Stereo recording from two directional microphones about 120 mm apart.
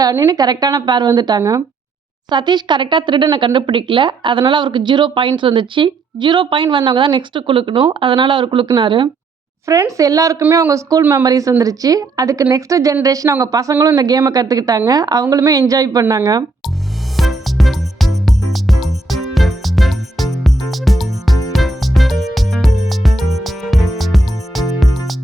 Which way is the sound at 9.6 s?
25° right (ahead or behind).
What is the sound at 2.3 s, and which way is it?
A woman's voice, 40° right (ahead or behind).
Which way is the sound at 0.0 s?
30° right (ahead or behind).